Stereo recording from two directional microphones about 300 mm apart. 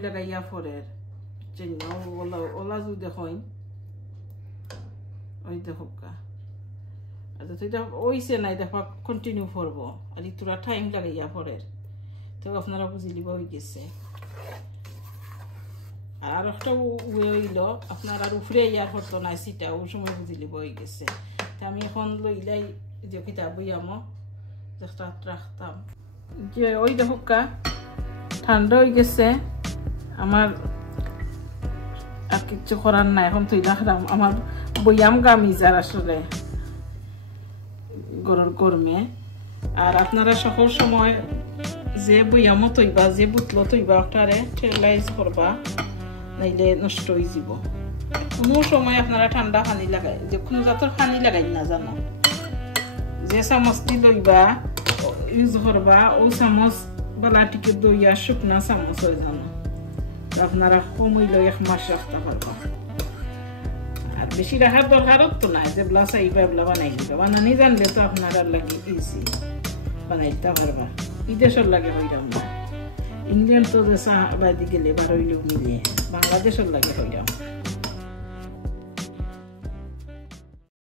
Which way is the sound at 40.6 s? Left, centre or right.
Left.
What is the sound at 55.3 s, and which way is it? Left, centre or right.
Speech, left.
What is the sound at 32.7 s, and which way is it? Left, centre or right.
A woman's voice, centre.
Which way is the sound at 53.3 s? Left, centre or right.
Left.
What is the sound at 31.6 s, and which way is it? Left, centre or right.
Music, centre.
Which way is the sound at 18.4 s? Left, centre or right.
Left.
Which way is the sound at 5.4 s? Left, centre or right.
Centre.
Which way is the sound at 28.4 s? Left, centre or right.
Centre.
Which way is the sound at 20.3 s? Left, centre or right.
Left.